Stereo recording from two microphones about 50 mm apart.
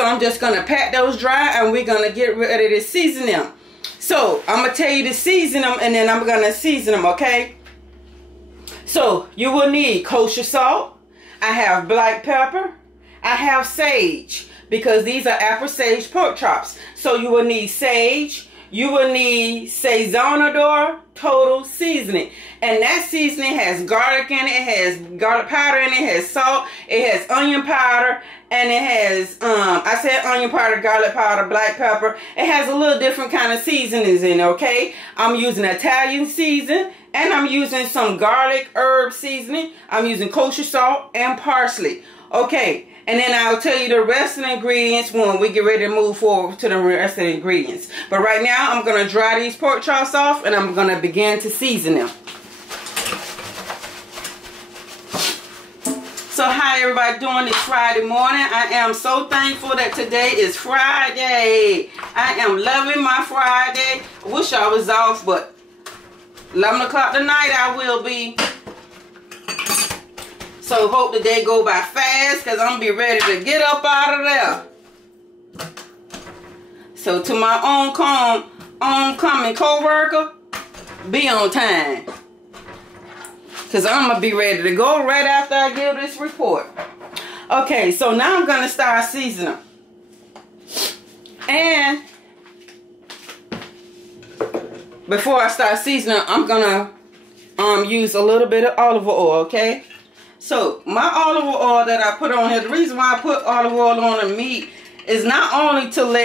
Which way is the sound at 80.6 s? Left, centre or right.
Centre.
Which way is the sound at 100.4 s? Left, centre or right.
Centre.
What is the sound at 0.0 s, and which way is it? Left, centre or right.
Speech, centre.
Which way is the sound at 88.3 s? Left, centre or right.
Centre.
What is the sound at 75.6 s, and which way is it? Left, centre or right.
Typewriter, centre.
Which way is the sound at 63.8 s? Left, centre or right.
Centre.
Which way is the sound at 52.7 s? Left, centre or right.
Centre.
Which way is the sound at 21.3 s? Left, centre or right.
Right.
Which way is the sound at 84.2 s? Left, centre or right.
Right.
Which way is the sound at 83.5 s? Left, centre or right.
Centre.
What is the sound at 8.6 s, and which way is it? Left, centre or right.
A woman's voice, right.